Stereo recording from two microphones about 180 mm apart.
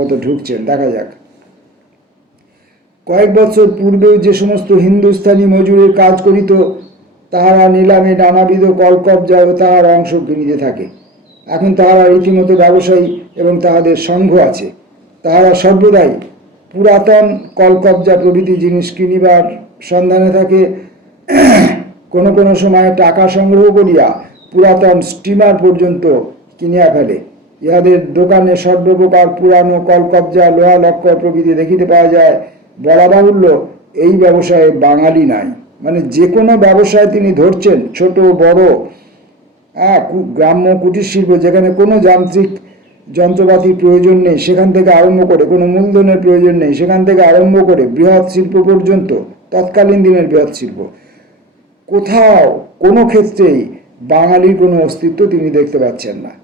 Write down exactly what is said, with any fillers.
কত ঢুকছেন দেখা যাক। কয়েক বছর পূর্বেও যে সমস্ত হিন্দুস্তানি মজুরের কাজ করিত তাহারা নিলামে নানাবিধ কলকবজা ও তাহার অংশ কিনিতে থাকে। এখন তাহারা রীতিমতো ব্যবসায়ী এবং তাহাদের সংঘ আছে। তাহারা সর্বদাই পুরাতন কলকবজা প্রভৃতি জিনিস কিনিবার সন্ধানে থাকে। কোনো কোনো সময় টাকা সংগ্রহ করিয়া পুরাতন স্টিমার পর্যন্ত কিনিয়া ফেলে। ইহাদের দোকানে সর্বপ্রকার পুরানো কলকবজা, লোহা লক্কর প্রভৃতি দেখিতে পাওয়া যায়। বলা বাহুল্য এই ব্যবসায়ে বাঙালি নাই। মানে যে কোনো ব্যবসায় তিনি ধরছেন, ছোট বড়, হ্যাঁ, গ্রাম্য কুটির শিল্প যেখানে কোনো যান্ত্রিক যন্ত্রপাতির প্রয়োজন নেই সেখান থেকে আরম্ভ করে, কোনো মূলধনের প্রয়োজন নেই সেখান থেকে আরম্ভ করে বৃহৎ শিল্প পর্যন্ত, তৎকালীন দিনের বৃহৎ শিল্প, কোথাও কোনো ক্ষেত্রেই বাঙালির কোনো অস্তিত্ব তিনি দেখতে পাচ্ছেন না।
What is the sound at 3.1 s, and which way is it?
A man's voice, 60° right (ahead or behind).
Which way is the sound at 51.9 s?
60° right (ahead or behind).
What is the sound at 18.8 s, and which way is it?
A man's voice, 60° right (ahead or behind).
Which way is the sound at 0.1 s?
60° right (ahead or behind).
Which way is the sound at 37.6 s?
60° right (ahead or behind).